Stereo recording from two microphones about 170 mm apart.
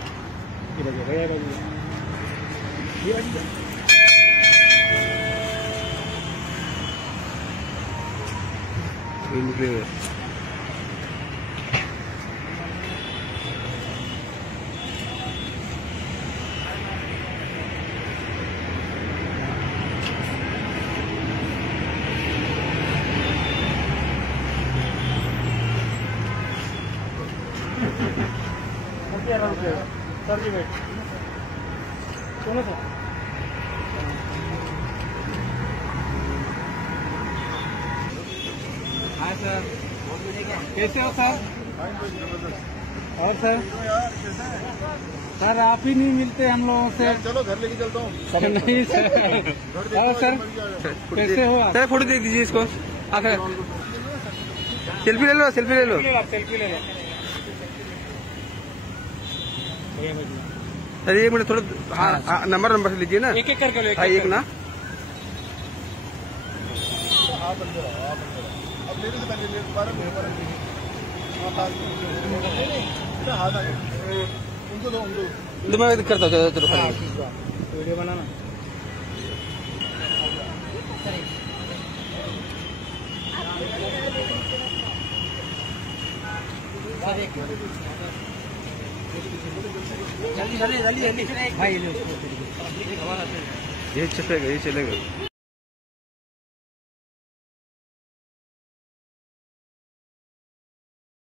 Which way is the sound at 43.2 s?
55° left (ahead or behind).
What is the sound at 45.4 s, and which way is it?
Speech, 55° left (ahead or behind).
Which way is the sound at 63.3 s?
35° left (ahead or behind).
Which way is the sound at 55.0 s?
15° right (ahead or behind).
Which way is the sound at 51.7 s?
20° right (ahead or behind).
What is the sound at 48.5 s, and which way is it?
Speech, 60° left (ahead or behind).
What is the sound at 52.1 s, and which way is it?
Speech, 30° right (ahead or behind).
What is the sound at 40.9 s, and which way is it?
Speech, 45° left (ahead or behind).